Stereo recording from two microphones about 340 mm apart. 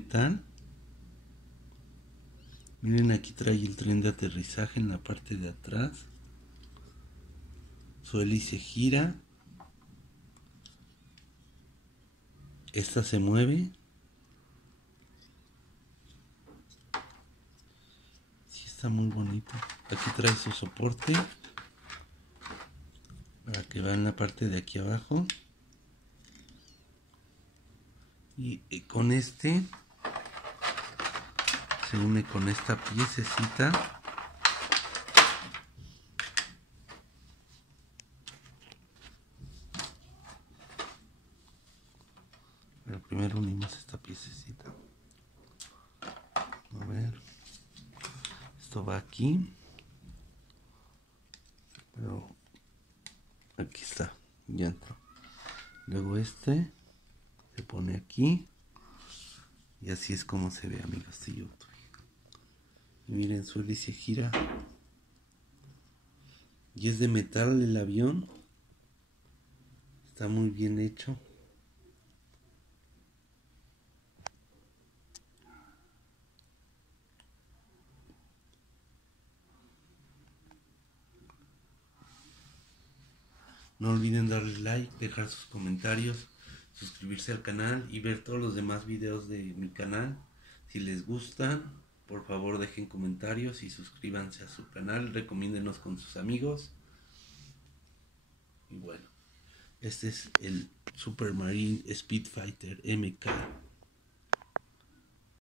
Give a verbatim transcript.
Miren, aquí trae el tren de aterrizaje en la parte de atrás. Su hélice gira. Esta se mueve. Sí, está muy bonito. Aquí trae su soporte para que va en la parte de aquí abajo. Y con este se une con esta piececita. Pero primero unimos esta piececita. A ver, esto va aquí, pero aquí está, ya entró. Luego este se pone aquí y así es como se ve, amigos de YouTube. Y miren, su hélice gira y es de metal el avión. Está muy bien hecho. No olviden darle like, dejar sus comentarios, suscribirse al canal y ver todos los demás videos de mi canal. Si les gustan, por favor dejen comentarios y suscríbanse a su canal, recomiéndenos con sus amigos. Y bueno, este es el Supermarine Speedfighter M K.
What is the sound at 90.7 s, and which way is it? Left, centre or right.
Speech, left.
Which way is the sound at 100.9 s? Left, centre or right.
Centre.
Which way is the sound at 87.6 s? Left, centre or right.
Left.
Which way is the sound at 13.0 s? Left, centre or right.
Left.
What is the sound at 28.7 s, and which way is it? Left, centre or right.
Speech, centre.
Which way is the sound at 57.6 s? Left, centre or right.
Centre.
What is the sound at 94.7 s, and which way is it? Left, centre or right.
Speech, left.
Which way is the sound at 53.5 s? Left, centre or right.
Centre.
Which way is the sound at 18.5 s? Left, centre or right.
Centre.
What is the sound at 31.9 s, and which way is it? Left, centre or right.
Speech, centre.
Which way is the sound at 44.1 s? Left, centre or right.
Centre.